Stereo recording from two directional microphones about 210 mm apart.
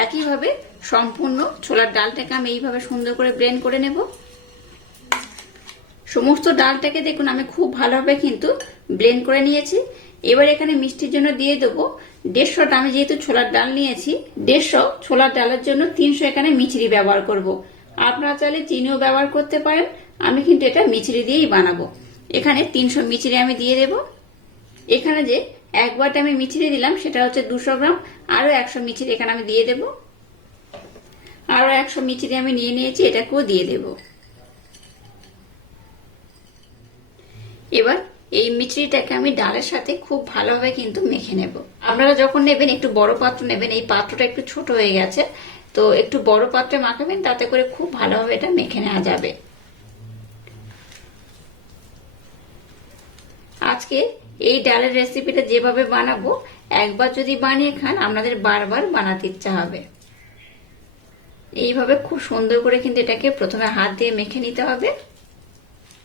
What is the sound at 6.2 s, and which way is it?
A woman's voice, 45° left (ahead or behind).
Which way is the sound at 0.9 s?
50° left (ahead or behind).